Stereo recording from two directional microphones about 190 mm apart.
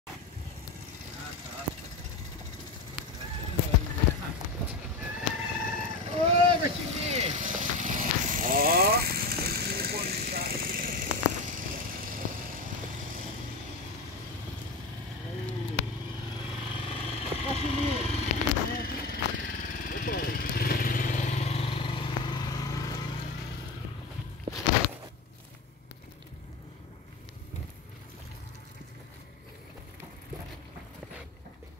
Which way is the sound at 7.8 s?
45° right (ahead or behind).